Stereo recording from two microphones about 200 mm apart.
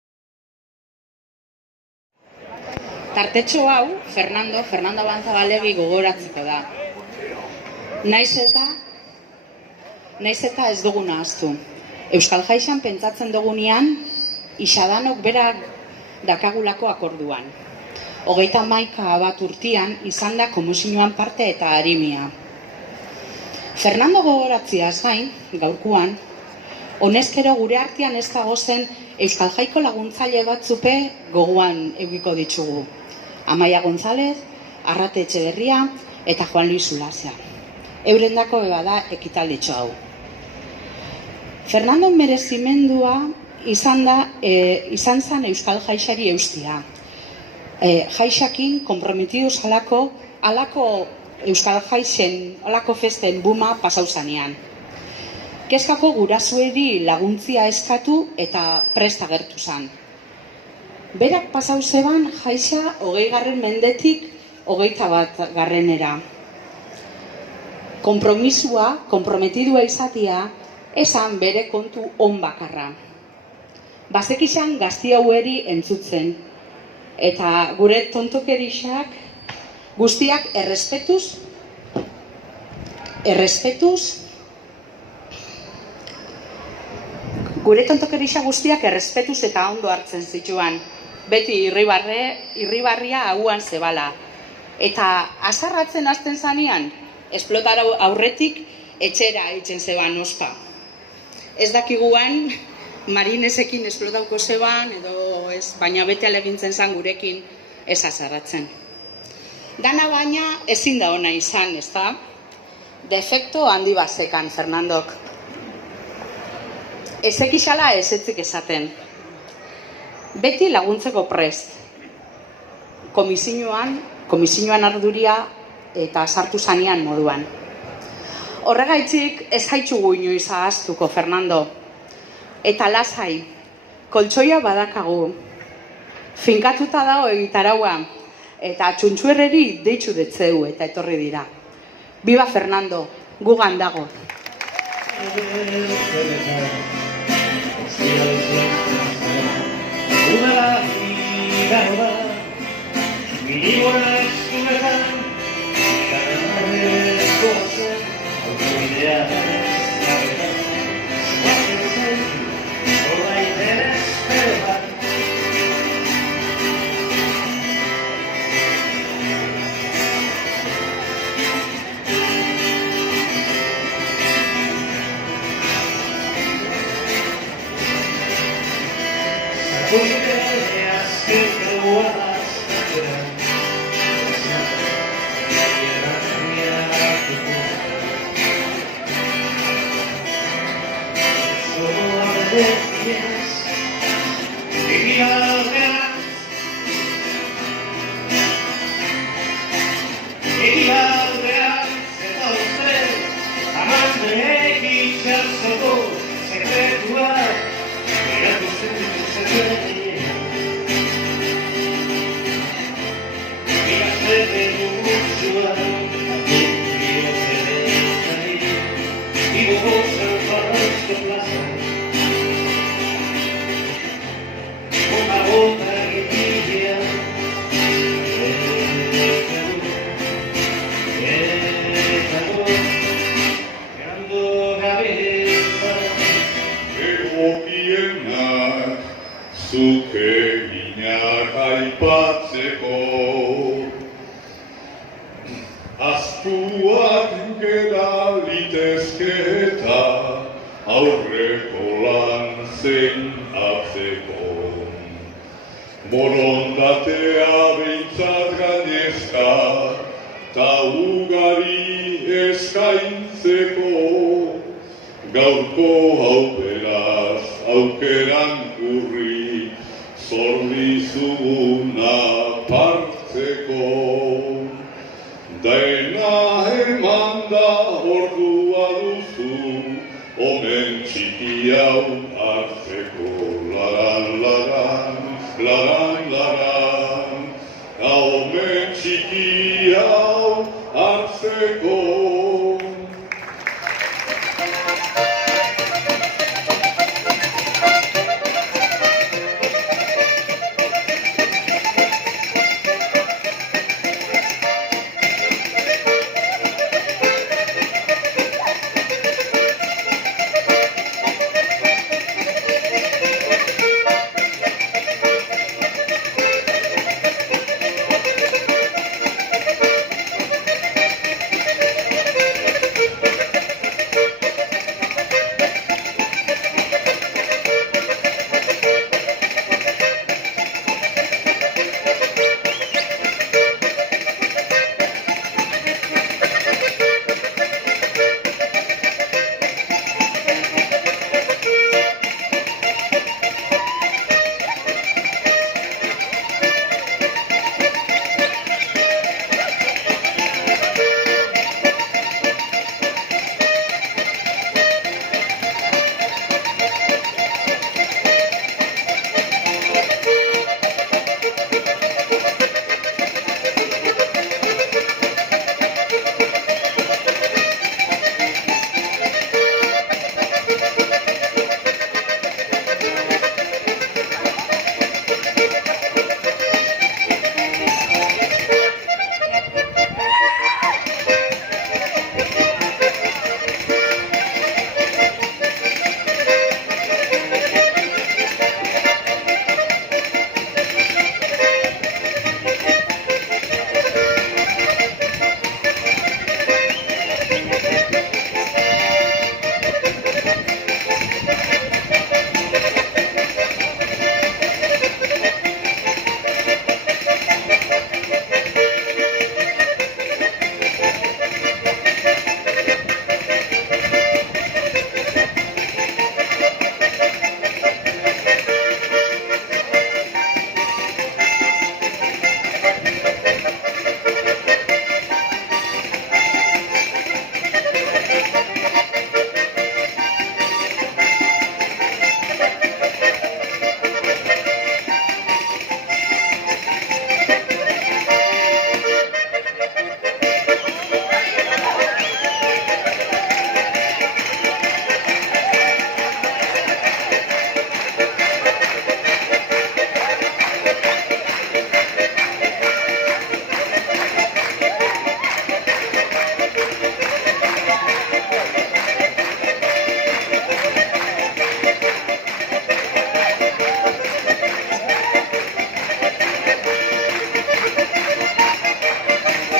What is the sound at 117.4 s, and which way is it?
A woman's voice, 10° left (ahead or behind).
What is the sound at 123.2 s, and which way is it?
A woman's voice, 10° right (ahead or behind).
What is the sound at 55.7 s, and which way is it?
A woman's voice, 35° right (ahead or behind).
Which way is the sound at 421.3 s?
50° right (ahead or behind).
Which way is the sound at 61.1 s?
30° right (ahead or behind).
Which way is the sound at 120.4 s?
5° right (ahead or behind).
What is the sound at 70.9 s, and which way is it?
A woman's voice, 30° right (ahead or behind).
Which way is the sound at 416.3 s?
45° right (ahead or behind).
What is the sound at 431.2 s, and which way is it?
Music, 45° right (ahead or behind).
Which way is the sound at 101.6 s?
55° left (ahead or behind).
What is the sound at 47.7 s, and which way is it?
A woman's voice, 35° right (ahead or behind).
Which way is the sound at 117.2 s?
15° left (ahead or behind).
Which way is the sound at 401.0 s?
45° right (ahead or behind).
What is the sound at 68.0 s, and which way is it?
A woman's voice, 30° right (ahead or behind).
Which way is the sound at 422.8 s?
45° right (ahead or behind).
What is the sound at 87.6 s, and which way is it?
A woman's voice, 15° right (ahead or behind).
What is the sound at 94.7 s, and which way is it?
A woman's voice, 10° left (ahead or behind).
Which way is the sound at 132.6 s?
10° right (ahead or behind).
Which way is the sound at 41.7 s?
35° right (ahead or behind).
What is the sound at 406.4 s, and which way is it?
Music, 40° right (ahead or behind).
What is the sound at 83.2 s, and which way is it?
A woman's voice, 25° right (ahead or behind).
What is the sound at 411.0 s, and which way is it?
Music, 45° right (ahead or behind).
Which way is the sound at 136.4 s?
10° right (ahead or behind).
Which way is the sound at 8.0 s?
35° right (ahead or behind).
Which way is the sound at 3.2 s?
40° right (ahead or behind).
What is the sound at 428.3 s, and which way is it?
Music, 45° right (ahead or behind).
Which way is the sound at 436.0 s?
45° right (ahead or behind).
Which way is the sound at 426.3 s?
45° right (ahead or behind).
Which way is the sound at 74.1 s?
35° right (ahead or behind).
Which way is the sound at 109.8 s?
40° left (ahead or behind).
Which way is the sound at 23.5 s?
40° right (ahead or behind).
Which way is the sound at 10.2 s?
40° right (ahead or behind).